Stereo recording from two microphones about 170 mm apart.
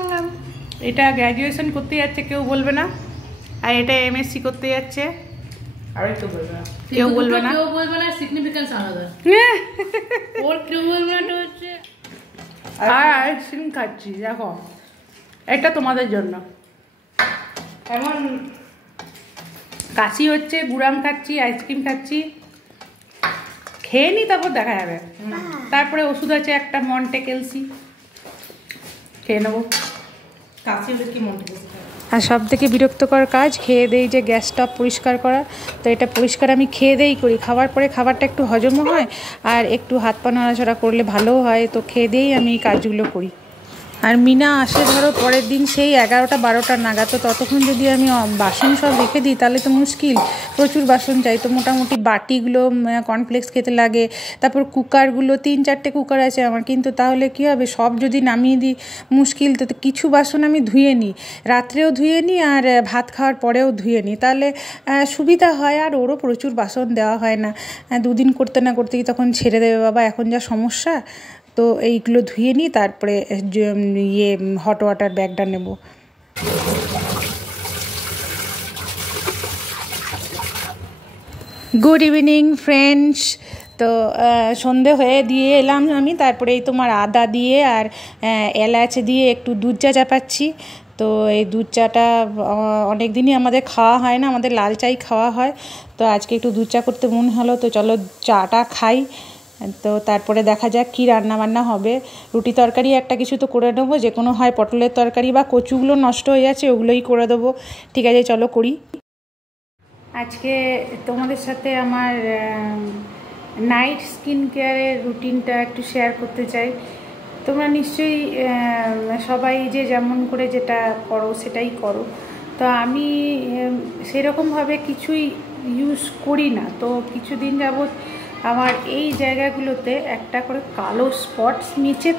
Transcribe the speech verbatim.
এটা গ্র্যাজুয়েশন করতে যাচ্ছে কেউ বলবে না, আর এটা এমএসসি করতে যাচ্ছে আর কেউ বলবে না, কেউ বলবে না, কেউ বলবে না, সিগনিফিকেন্স আলাদা। ওর কেউ বলবে না হচ্ছে। আর আইসক্রিম খাচ্ছি দেখো, এটা তোমাদের জন্য। এমন কাশি হচ্ছে, গুড়াম খাচ্ছি, আইসক্রিম খাচ্ছি, খেয়ে নি তারপর দেখা যাবে। তারপরে ওষুধ আছে একটা মন্টেকেলসি, খেয়ে নেবো। কাশি হলে কি মন্টেকেলসি? আর সব থেকে বিরক্তকর কাজ খেয়ে দেই যে গ্যাসটা পরিষ্কার করা। তো এটা পরিষ্কার আমি খেয়ে দেই করি, খাওয়ার পরে খাবারটা একটু হজমও হয় আর একটু হাত পা নাড়াচাড়া করলে ভালোও হয়। তো খেয়ে দিয়েই আমি এই কাজগুলো করি। আর মিনা আসে ধরো পরের দিন সেই এগারোটা বারোটা নাগাদ, তো ততক্ষণ যদি আমি বাসন সব রেখে দিই তাহলে তো মুশকিল, প্রচুর বাসন চাই। তো মোটামুটি বাটিগুলো কর্নফ্লেক্স খেতে লাগে, তারপর কুকারগুলো তিন চারটে কুকার আছে আমার, কিন্তু তাহলে কী হবে সব যদি নামিয়ে দিই মুশকিল। তো কিছু বাসন আমি ধুয়ে নিই, রাত্রেও ধুয়ে নিই আর ভাত খাওয়ার পরেও ধুয়ে নিই, তাহলে সুবিধা হয়। আর ওরও প্রচুর বাসন দেওয়া হয় না, দুদিন করতে না করতেই তখন ছেড়ে দেবে বাবা, এখন যা সমস্যা। তো এইগুলো ধুয়ে নিই, তারপরে ইয়ে হট ওয়াটার ব্যাগটা নেব। Good evening friends. তো সন্ধে হয়ে দিয়ে এলাম আমি, তারপরে এই তোমার আদা দিয়ে আর এলাচ দিয়ে একটু দুধ চা চাপাচ্ছি। তো এই দুধ চাটা অনেক দিনই আমাদের খাওয়া হয় না, আমাদের লাল চাই খাওয়া হয়। তো আজকে একটু দুধ চা করতে মন হলো, তো চলো চাটা খাই। তো তারপরে দেখা যাক কী রান্নাবান্না হবে। রুটি তরকারি একটা কিছু তো করে নেবো, যে কোনো হয় পটলের তরকারি বা কচুগুলো নষ্ট হয়ে যাচ্ছে ওগুলোই করে দেবো। ঠিক আছে চলো করি। আজকে তোমাদের সাথে আমার নাইট স্কিন কেয়ারের রুটিনটা একটু শেয়ার করতে চাই। তোমরা নিশ্চয়ই সবাই যে যেমন করে যেটা করো সেটাই করো, তো আমি সেরকমভাবে কিছুই ইউজ করি না। তো কিছুদিন যাবৎ আমার এই জায়গাগুলোতে একটা করে কালো স্পটস নিচে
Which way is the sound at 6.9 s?
Centre (ahead or behind).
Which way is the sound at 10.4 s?
45° right (ahead or behind).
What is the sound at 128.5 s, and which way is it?
A woman's voice, centre (ahead or behind).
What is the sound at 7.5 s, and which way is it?
Speech, 60° right (ahead or behind).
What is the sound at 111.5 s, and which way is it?
A woman's voice, centre (ahead or behind).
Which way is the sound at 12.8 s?
10° left (ahead or behind).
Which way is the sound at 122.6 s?
5° left (ahead or behind).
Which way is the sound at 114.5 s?
5° left (ahead or behind).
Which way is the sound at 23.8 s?
5° left (ahead or behind).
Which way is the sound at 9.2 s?
Centre (ahead or behind).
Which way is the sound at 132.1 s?
Centre (ahead or behind).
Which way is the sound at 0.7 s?
5° right (ahead or behind).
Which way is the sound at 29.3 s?
5° left (ahead or behind).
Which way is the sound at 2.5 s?
5° left (ahead or behind).